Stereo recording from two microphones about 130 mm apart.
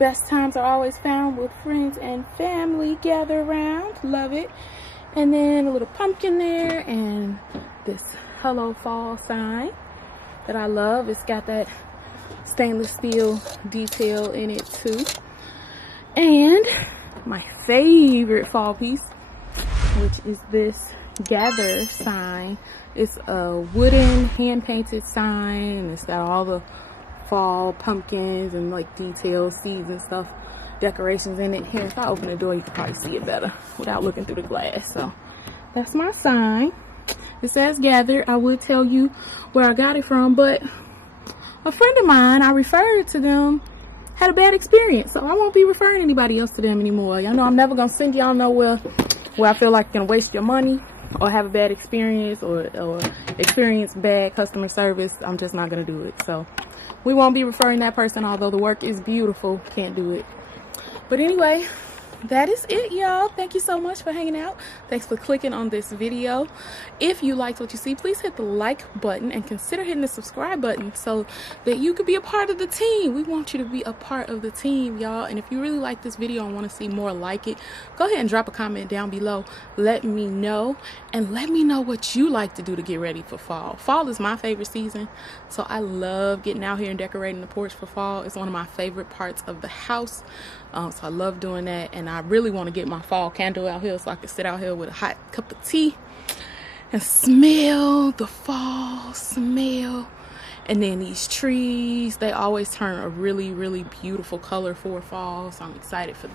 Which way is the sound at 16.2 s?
15° left (ahead or behind).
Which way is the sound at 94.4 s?
5° left (ahead or behind).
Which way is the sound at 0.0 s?
15° left (ahead or behind).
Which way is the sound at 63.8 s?
10° left (ahead or behind).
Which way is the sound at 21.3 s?
20° left (ahead or behind).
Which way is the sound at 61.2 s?
15° left (ahead or behind).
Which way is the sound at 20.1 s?
15° left (ahead or behind).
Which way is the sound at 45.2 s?
20° left (ahead or behind).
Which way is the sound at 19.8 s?
Centre (ahead or behind).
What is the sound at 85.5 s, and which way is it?
Speech, 5° left (ahead or behind).